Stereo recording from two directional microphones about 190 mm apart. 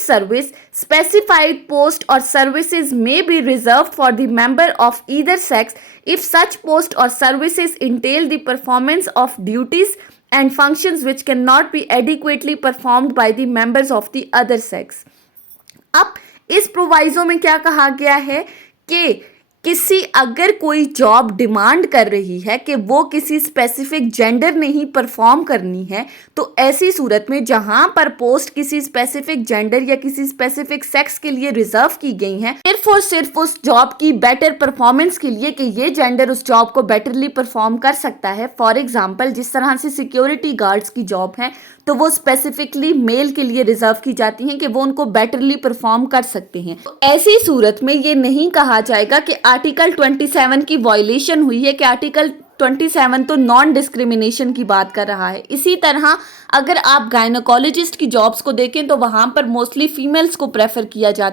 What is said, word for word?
service, specified post or services may be reserved for the member of either sex if such post or services entail the performance of duties and functions which cannot be adequately performed by the members of the other sex. अब इस proviso में क्या कहा गया है कि किसी अगर कोई जॉब डिमांड कर रही है कि वो किसी स्पेसिफिक जेंडर ने ही परफॉर्म करनी है, तो ऐसी सूरत में जहां पर पोस्ट किसी स्पेसिफिक जेंडर या किसी स्पेसिफिक सेक्स के लिए रिजर्व की गई हैं, सिर्फ और सिर्फ उस जॉब की बेटर परफॉर्मेंस के लिए कि ये जेंडर उस जॉब को बेटरली परफॉर्म कर सकता है। फॉर एग्जाम्पल, जिस तरह से सिक्योरिटी गार्ड्स की जॉब है तो वो स्पेसिफिकली मेल के लिए रिजर्व की जाती हैं कि वो उनको बेटरली परफॉर्म कर सकते हैं। तो ऐसी सूरत में ये नहीं कहा जाएगा कि आर्टिकल सत्ताईस की वायलेशन हुई है, कि आर्टिकल सत्ताईस तो नॉन डिस्क्रिमिनेशन की बात कर रहा है। इसी तरह अगर आप गायनोकोलॉजिस्ट की जॉब्स को देखें तो वहां पर मोस्टली फीमेल्स को प्रेफर किया जाता है।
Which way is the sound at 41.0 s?
15° right (ahead or behind).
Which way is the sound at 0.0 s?
20° right (ahead or behind).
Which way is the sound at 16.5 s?
20° right (ahead or behind).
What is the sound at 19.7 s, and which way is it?
Speech, 15° right (ahead or behind).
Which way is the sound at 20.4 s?
15° right (ahead or behind).